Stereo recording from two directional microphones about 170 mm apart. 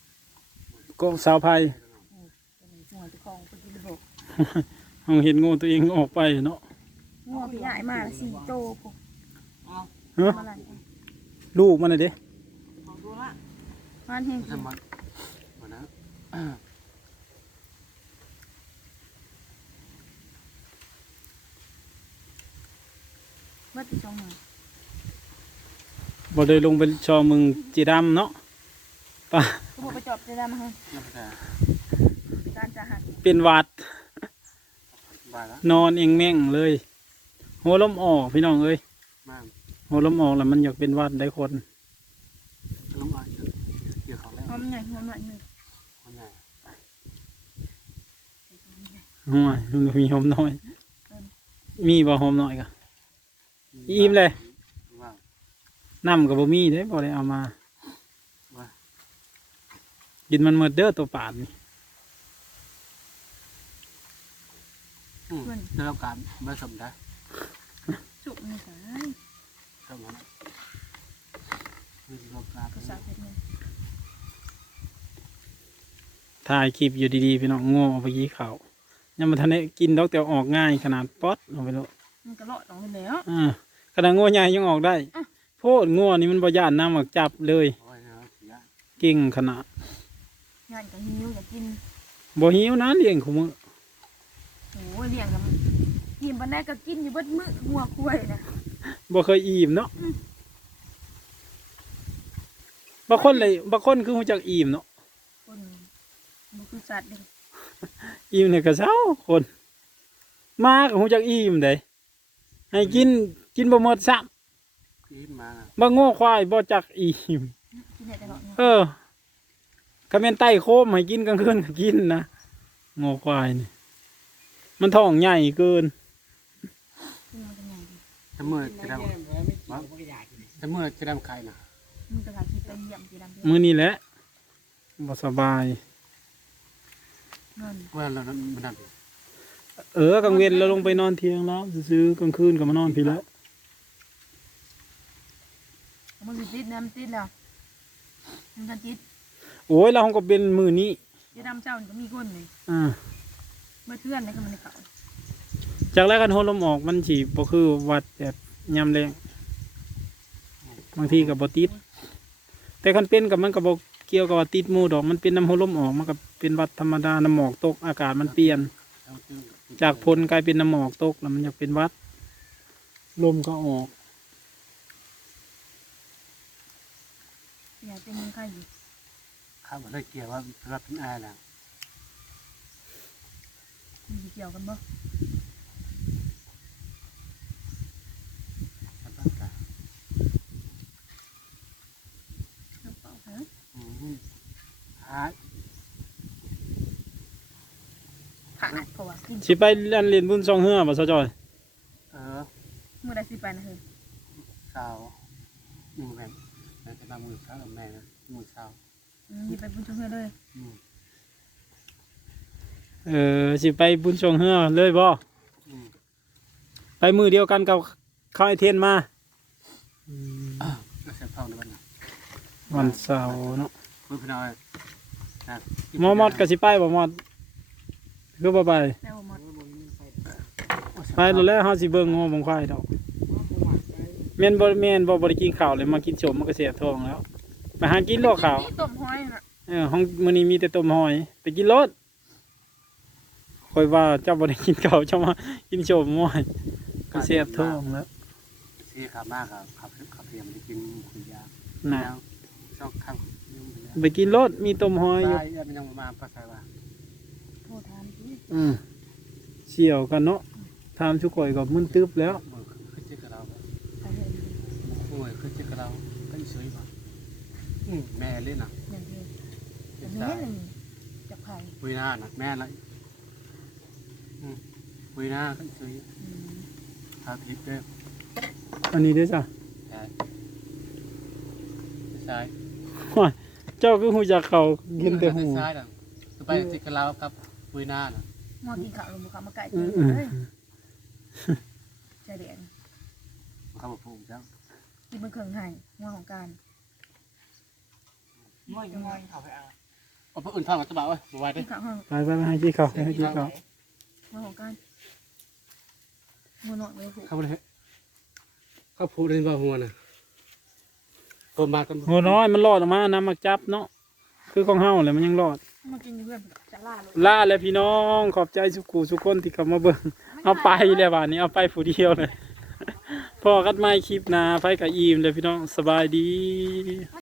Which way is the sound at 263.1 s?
20° right (ahead or behind).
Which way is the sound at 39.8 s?
10° right (ahead or behind).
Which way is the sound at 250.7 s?
15° right (ahead or behind).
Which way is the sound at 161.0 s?
10° right (ahead or behind).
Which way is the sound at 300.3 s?
20° right (ahead or behind).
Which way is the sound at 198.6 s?
10° left (ahead or behind).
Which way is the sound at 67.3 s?
5° right (ahead or behind).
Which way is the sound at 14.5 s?
10° right (ahead or behind).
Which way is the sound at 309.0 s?
70° right (ahead or behind).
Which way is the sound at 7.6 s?
10° left (ahead or behind).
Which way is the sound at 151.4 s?
5° left (ahead or behind).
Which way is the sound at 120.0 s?
5° right (ahead or behind).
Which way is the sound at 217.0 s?
25° right (ahead or behind).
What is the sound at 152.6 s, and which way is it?
Speech, 10° right (ahead or behind).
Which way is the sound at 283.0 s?
5° right (ahead or behind).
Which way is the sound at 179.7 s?
5° right (ahead or behind).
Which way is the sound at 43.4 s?
10° right (ahead or behind).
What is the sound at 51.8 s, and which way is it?
Speech, 5° right (ahead or behind).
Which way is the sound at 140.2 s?
Centre (ahead or behind).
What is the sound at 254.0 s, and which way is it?
A man's voice, 5° right (ahead or behind).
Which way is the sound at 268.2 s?
20° right (ahead or behind).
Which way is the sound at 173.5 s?
30° right (ahead or behind).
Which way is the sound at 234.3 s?
10° right (ahead or behind).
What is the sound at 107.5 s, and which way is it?
Speech, 5° right (ahead or behind).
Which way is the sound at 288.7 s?
5° left (ahead or behind).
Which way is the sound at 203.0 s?
10° left (ahead or behind).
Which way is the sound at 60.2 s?
10° right (ahead or behind).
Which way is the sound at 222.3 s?
10° right (ahead or behind).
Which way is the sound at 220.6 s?
20° right (ahead or behind).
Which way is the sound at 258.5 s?
20° right (ahead or behind).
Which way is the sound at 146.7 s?
Centre (ahead or behind).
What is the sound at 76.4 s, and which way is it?
Speech, 5° right (ahead or behind).